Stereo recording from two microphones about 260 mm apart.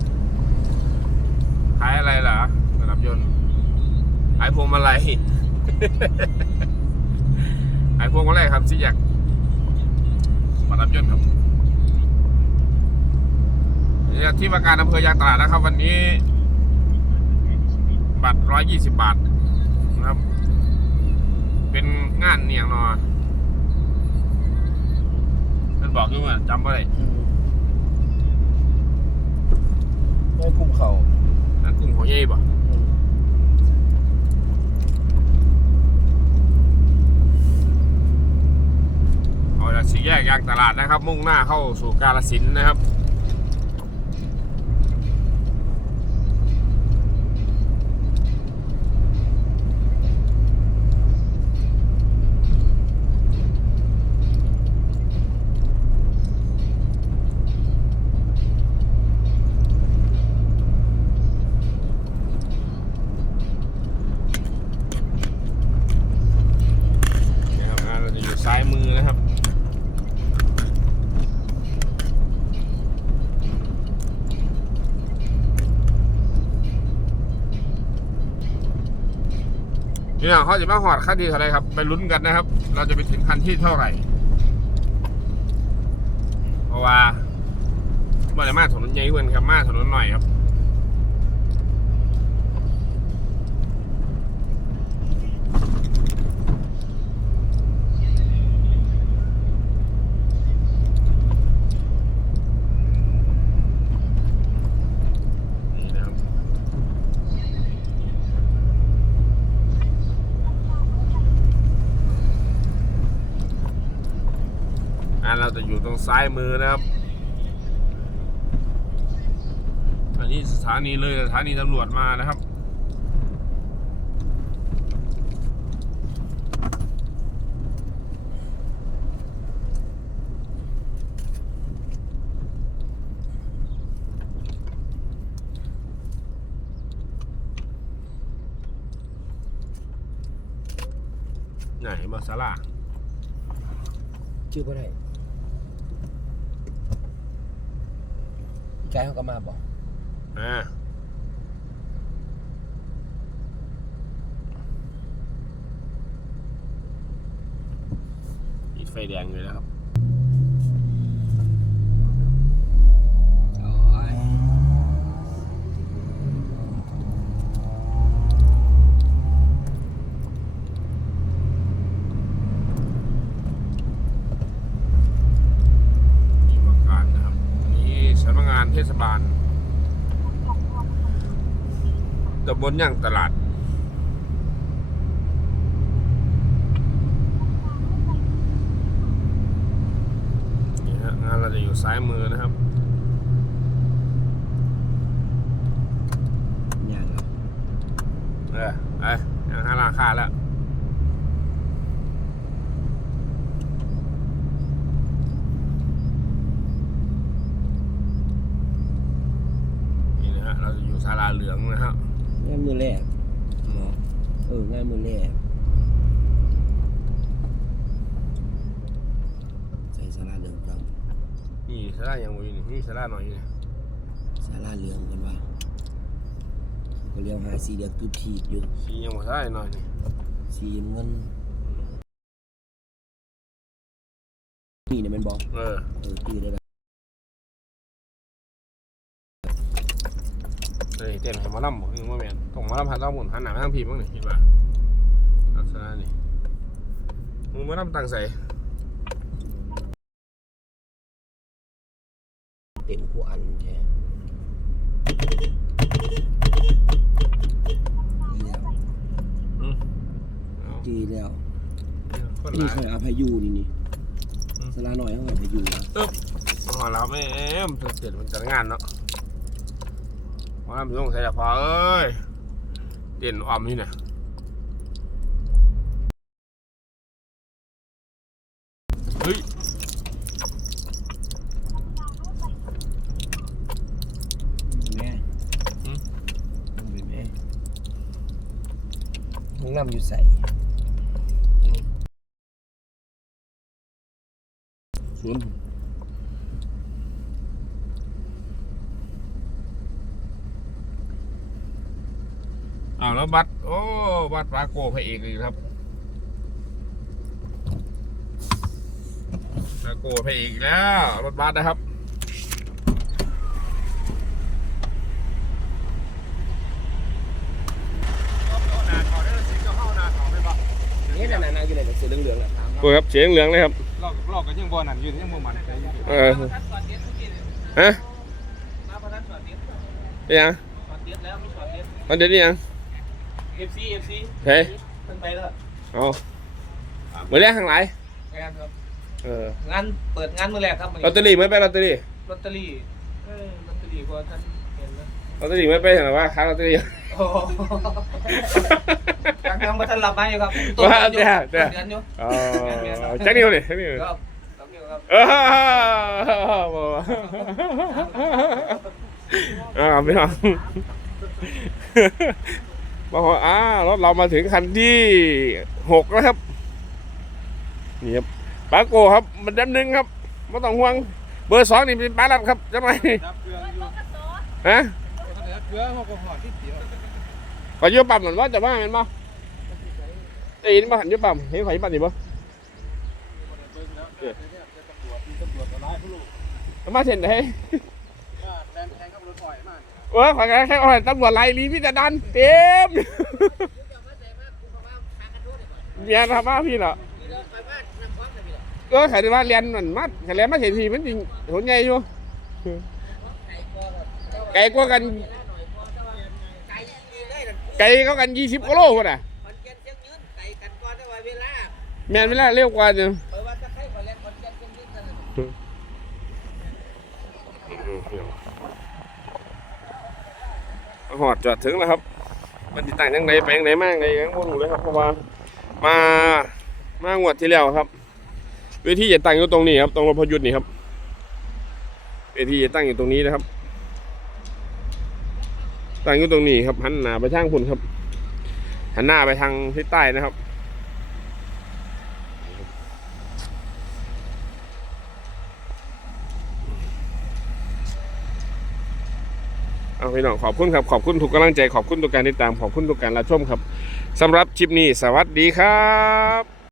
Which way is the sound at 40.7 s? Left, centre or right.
Centre.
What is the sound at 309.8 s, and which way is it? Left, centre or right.
Speech, centre.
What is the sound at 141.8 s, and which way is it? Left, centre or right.
Speech, centre.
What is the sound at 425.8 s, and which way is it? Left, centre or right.
Speech, centre.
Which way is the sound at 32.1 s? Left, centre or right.
Centre.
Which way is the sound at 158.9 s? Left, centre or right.
Centre.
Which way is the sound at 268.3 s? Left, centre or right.
Centre.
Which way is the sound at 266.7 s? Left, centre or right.
Centre.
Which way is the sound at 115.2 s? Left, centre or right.
Centre.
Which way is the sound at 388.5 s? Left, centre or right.
Left.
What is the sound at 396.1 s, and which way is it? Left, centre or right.
Speech, centre.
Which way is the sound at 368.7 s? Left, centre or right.
Centre.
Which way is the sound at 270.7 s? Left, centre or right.
Centre.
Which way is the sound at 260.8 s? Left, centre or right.
Right.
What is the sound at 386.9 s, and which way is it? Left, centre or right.
Speech, centre.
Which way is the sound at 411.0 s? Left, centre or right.
Left.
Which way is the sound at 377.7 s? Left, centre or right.
Centre.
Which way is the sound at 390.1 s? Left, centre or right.
Centre.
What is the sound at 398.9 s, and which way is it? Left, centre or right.
Speech, centre.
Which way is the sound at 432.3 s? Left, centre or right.
Centre.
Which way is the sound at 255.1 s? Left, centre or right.
Left.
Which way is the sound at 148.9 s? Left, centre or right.
Right.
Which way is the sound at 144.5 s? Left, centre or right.
Right.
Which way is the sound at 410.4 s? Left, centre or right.
Left.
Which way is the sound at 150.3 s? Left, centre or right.
Centre.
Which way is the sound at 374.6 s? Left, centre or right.
Centre.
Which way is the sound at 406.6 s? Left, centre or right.
Left.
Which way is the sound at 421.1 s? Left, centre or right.
Centre.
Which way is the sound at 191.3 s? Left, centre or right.
Centre.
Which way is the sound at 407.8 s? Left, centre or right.
Centre.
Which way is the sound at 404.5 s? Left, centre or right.
Centre.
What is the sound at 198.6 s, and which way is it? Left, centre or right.
Speech, centre.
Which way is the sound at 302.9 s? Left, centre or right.
Left.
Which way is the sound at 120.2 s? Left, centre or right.
Left.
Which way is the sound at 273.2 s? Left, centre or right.
Centre.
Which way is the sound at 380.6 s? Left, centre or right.
Centre.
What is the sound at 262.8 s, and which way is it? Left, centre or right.
Speech, right.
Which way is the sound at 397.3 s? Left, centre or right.
Left.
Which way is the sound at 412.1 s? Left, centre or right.
Left.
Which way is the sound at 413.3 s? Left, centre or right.
Left.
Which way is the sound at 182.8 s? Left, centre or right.
Centre.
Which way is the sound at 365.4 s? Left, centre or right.
Centre.